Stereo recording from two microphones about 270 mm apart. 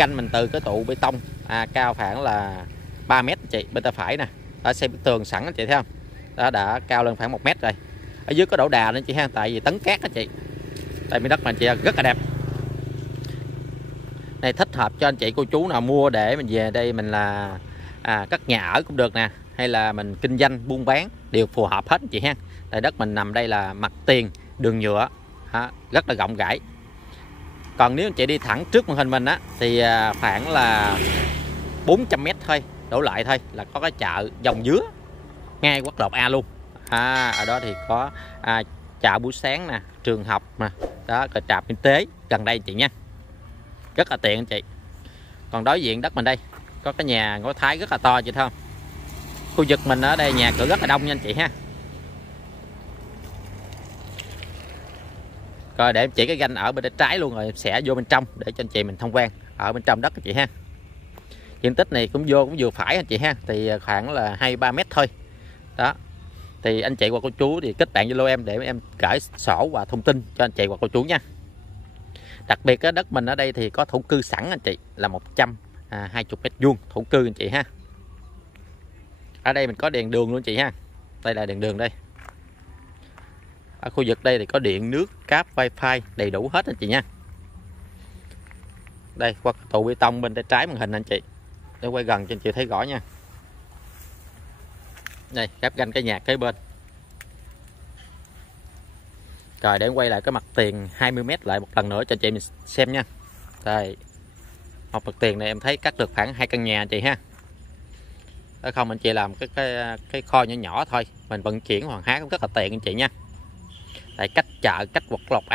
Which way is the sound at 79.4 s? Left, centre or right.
Centre.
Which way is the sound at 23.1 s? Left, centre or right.
Centre.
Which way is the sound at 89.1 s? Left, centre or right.
Centre.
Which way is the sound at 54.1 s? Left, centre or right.
Right.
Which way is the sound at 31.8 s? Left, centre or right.
Centre.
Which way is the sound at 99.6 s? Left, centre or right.
Centre.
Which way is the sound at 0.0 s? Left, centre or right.
Centre.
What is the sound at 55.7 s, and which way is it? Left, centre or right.
Speech, centre.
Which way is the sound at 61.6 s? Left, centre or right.
Centre.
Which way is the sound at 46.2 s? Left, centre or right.
Centre.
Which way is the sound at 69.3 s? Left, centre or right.
Centre.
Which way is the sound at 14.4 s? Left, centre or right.
Centre.